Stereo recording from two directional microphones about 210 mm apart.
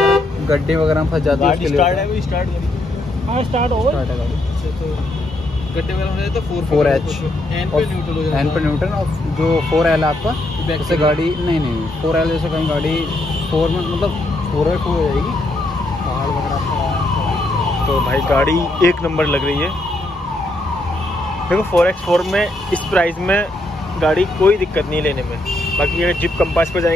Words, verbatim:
गड्ढे वगैरह फंस जाते हैं। स्टार्ट है भी स्टार्ट हाँ स्टार्ट हो स्टार्ट है गाड़ी। गड्ढे वगैरह हो जाए तो फोर फोर एच एन पे न्यूट्रल हो जाता है। एन पे न्यूट्रल और जो फोर एल आपका जैसे गाड़ी नहीं नहीं फोर एल जैसे कहीं गाड़ी फोर में मतलब फोर एल फोर हो जाएगी पहाड़ वगैरह। तो भाई गाड़ी एक नंबर लग रही है। देखो फोर एक्स फोर में इस प्राइस में गाड़ी कोई दिक्कत नहीं लेने में। बाकी अगर जिप कंपास पे जाएंगे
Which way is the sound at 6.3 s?
Centre (ahead or behind).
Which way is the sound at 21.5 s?
10° left (ahead or behind).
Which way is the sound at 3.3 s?
30° right (ahead or behind).